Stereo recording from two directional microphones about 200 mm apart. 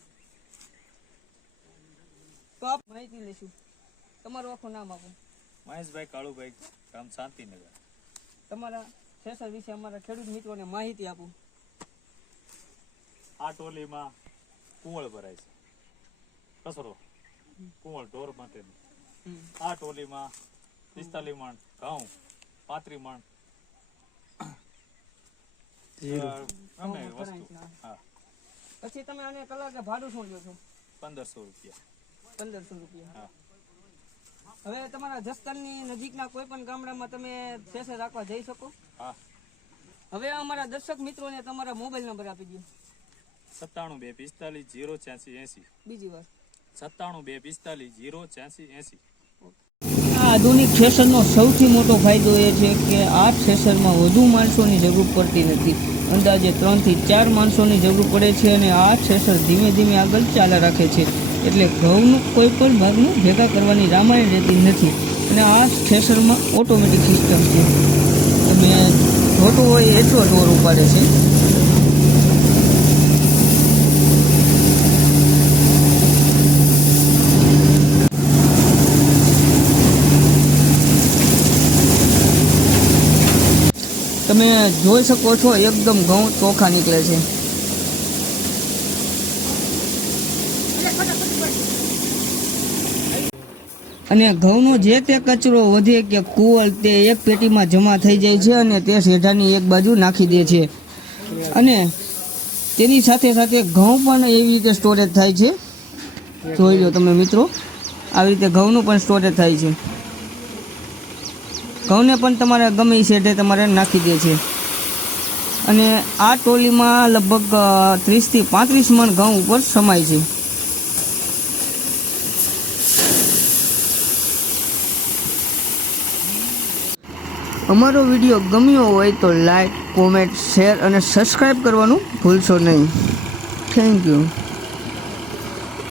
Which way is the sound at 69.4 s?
10° right (ahead or behind).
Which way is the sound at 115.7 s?
10° right (ahead or behind).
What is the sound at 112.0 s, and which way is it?
A man's voice, 10° right (ahead or behind).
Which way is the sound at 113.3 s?
15° right (ahead or behind).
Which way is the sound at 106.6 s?
25° right (ahead or behind).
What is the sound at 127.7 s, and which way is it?
Speech, 10° right (ahead or behind).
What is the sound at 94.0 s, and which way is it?
Speech, 35° right (ahead or behind).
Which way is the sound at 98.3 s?
20° right (ahead or behind).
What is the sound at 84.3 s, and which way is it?
Speech, 25° right (ahead or behind).